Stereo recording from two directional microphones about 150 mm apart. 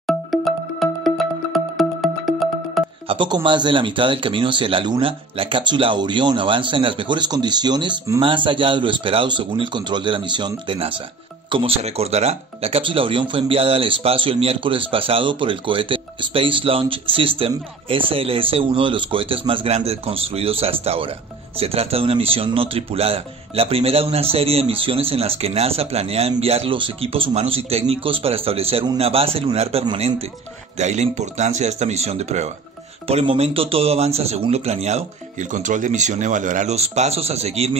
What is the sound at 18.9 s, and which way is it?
A man's voice, 35° right (ahead or behind).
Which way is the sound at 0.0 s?
Centre (ahead or behind).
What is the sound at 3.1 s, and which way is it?
Speech, 30° right (ahead or behind).